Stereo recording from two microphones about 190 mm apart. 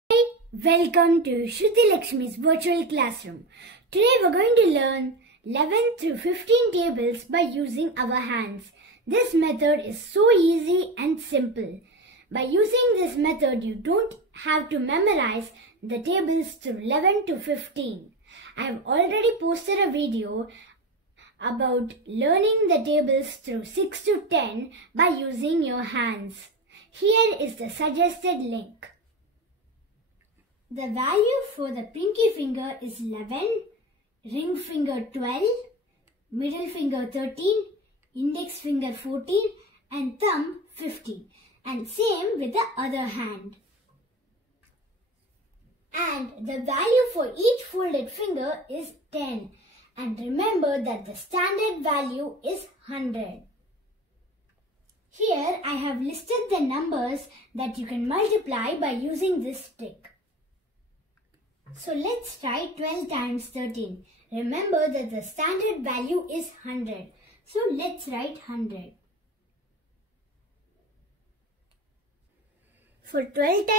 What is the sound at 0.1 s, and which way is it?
A child's voice, 65° right (ahead or behind).